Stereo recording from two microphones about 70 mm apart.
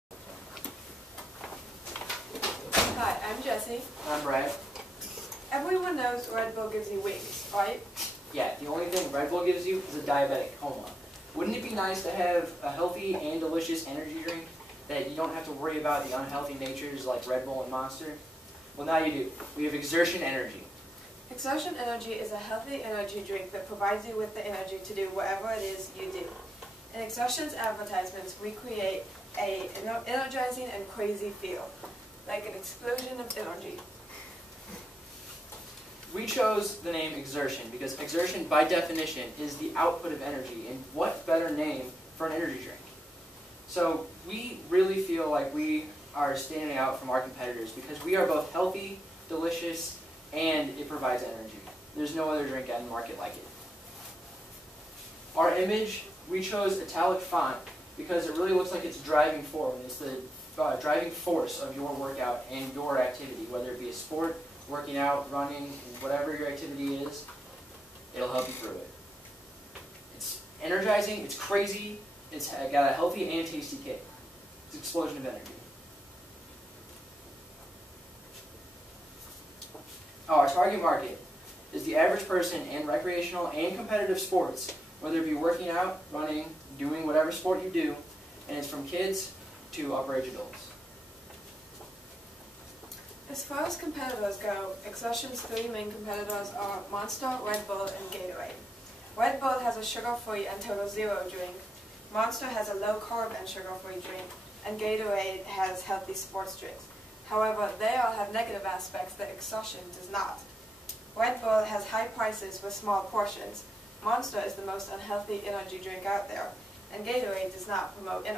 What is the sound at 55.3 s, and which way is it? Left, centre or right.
Speech, centre.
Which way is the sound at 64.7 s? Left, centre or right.
Centre.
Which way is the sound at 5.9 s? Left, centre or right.
Centre.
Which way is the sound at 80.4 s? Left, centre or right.
Centre.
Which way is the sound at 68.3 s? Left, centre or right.
Left.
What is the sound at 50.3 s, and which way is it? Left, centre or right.
Speech, centre.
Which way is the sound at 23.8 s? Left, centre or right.
Centre.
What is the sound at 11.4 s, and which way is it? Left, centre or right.
Speech, centre.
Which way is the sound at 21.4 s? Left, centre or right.
Centre.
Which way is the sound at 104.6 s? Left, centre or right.
Centre.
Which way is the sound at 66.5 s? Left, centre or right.
Centre.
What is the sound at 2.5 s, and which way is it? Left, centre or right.
Drawer open or close, centre.